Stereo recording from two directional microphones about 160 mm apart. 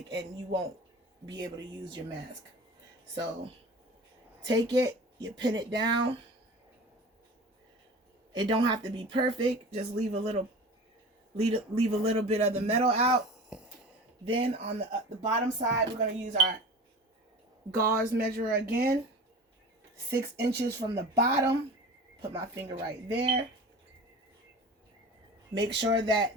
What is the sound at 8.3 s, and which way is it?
Speech, 30° right (ahead or behind).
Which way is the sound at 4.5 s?
25° right (ahead or behind).